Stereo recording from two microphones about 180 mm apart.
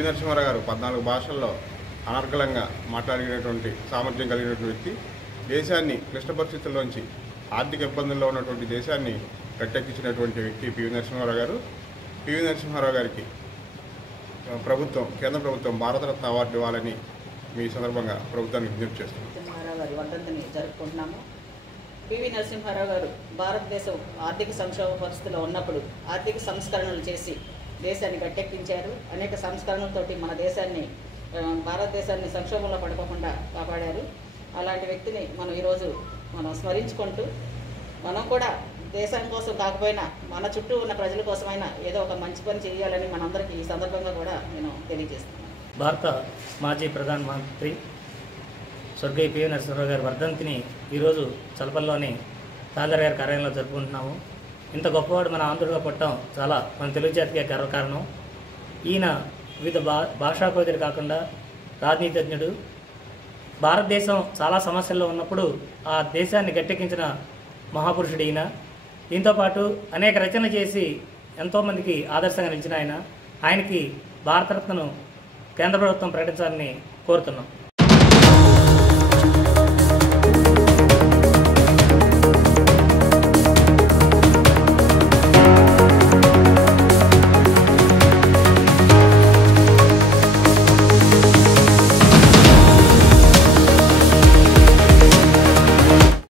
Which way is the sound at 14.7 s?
5° left (ahead or behind).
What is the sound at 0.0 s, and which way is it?
Speech, 5° left (ahead or behind).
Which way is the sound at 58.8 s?
10° left (ahead or behind).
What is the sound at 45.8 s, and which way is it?
Speech, 10° left (ahead or behind).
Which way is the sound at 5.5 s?
5° left (ahead or behind).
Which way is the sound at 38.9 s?
20° right (ahead or behind).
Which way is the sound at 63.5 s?
5° left (ahead or behind).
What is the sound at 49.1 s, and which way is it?
Speech, 10° left (ahead or behind).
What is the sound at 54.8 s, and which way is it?
Speech, 10° left (ahead or behind).